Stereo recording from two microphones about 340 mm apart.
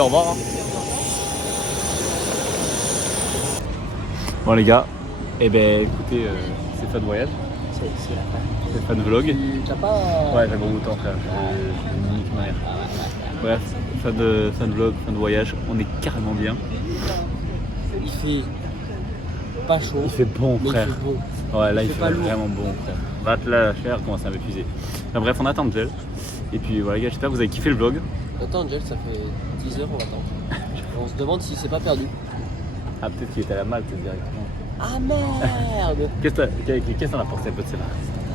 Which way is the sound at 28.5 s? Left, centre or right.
Centre.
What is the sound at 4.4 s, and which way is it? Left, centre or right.
Speech, centre.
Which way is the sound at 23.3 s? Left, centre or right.
Centre.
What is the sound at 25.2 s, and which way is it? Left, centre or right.
Speech, centre.